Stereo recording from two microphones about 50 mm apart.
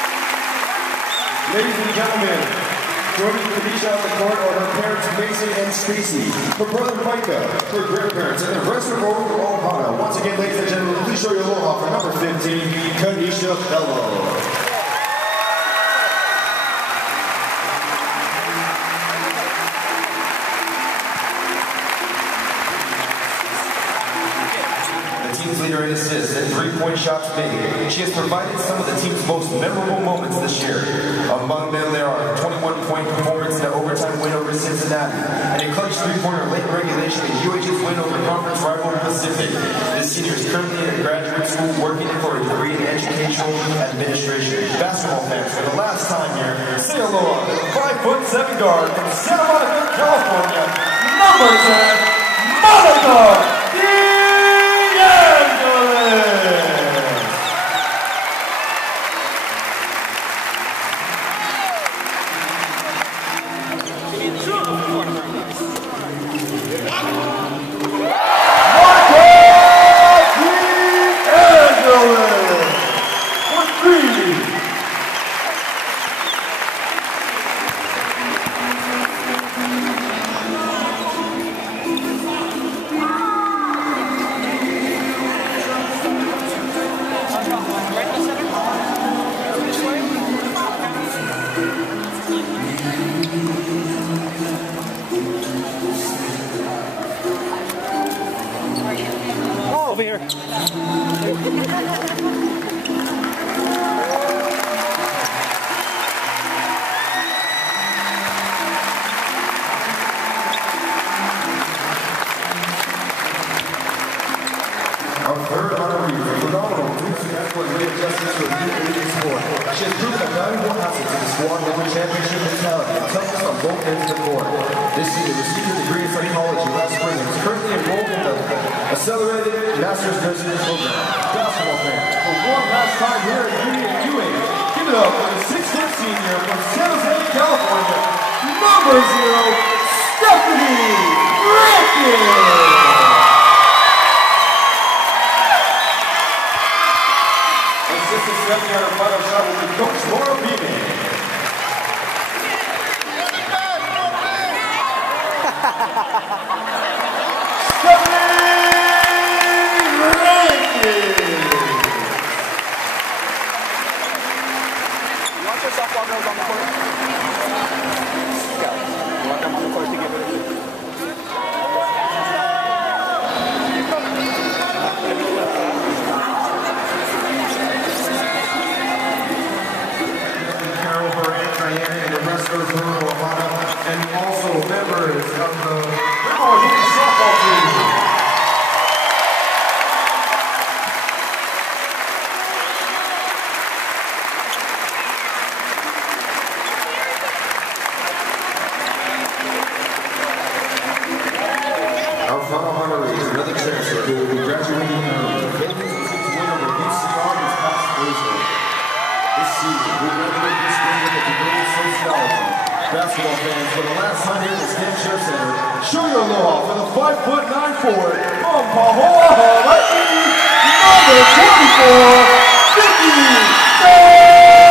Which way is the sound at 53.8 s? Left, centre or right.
Right.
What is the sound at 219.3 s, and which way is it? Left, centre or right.
A man's voice, centre.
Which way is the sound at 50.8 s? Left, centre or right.
Centre.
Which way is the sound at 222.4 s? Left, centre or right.
Centre.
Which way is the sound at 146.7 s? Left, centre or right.
Centre.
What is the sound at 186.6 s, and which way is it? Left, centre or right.
Crowd, centre.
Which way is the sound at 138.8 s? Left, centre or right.
Centre.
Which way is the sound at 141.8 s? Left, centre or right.
Centre.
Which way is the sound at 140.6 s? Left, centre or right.
Centre.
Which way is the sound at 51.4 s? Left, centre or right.
Centre.